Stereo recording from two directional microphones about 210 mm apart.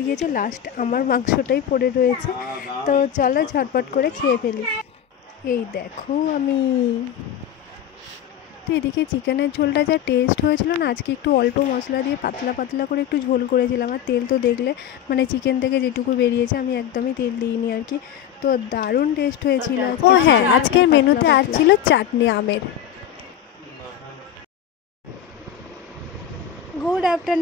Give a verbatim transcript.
গিয়েছে, লাস্ট আমার মাংসটাই পড়ে রয়েছে। তো চলো ঝটপট করে খেয়ে ফেলি। এই দেখো আমি তো এদিকে চিকেনের ঝোলটা যা টেস্ট হয়েছিল না, আজকে একটু অল্প মশলা দিয়ে পাতলা পাতলা করে একটু ঝোল করেছিলাম। আর তেল তো দেখলে মানে চিকেন থেকে যেটুকু বেরিয়েছে, আমি একদমই তেল দিইনি আর কি। তো দারুণ টেস্ট হয়েছিল। ও হ্যাঁ, আজকের মেনুতে আর ছিল চাটনি আমের। Good afternoon.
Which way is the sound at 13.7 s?
45° left (ahead or behind).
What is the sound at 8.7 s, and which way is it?
Speech, 65° left (ahead or behind).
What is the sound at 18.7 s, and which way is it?
Speech, 50° left (ahead or behind).